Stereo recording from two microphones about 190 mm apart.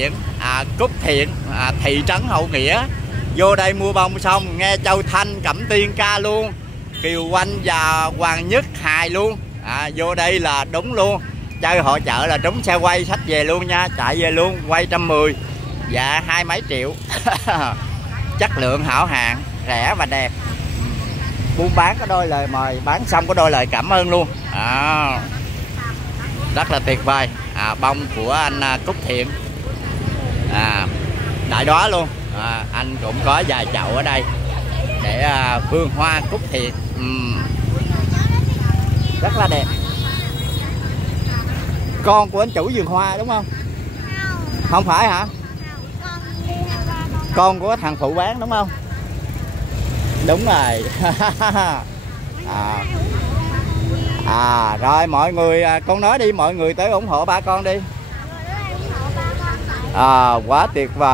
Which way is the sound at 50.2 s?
30° right (ahead or behind).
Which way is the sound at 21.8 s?
15° left (ahead or behind).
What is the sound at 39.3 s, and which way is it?
Speech, 10° right (ahead or behind).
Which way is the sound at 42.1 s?
10° right (ahead or behind).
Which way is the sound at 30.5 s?
5° right (ahead or behind).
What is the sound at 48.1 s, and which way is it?
Speech, 10° left (ahead or behind).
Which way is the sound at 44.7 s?
15° right (ahead or behind).